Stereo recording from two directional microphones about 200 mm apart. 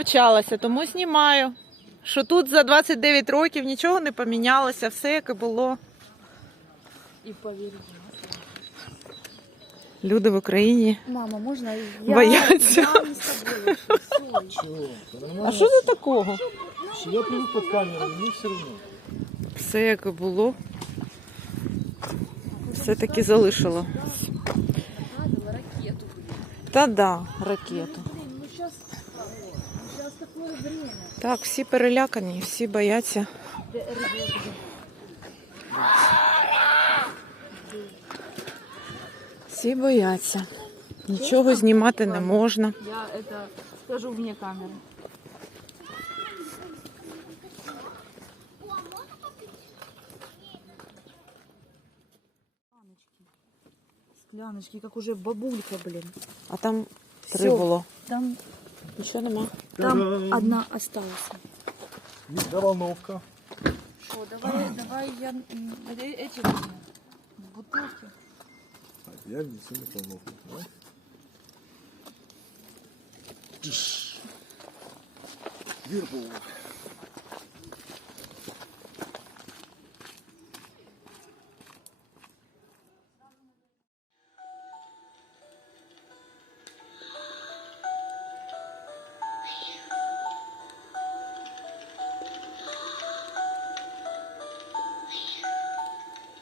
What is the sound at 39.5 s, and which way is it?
Speech, 15° left (ahead or behind).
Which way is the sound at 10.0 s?
10° left (ahead or behind).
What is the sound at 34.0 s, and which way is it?
A child's voice, 45° left (ahead or behind).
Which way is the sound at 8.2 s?
50° left (ahead or behind).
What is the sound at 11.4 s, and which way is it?
Speech, 15° left (ahead or behind).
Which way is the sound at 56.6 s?
15° left (ahead or behind).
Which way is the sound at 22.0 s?
15° left (ahead or behind).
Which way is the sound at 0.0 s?
10° right (ahead or behind).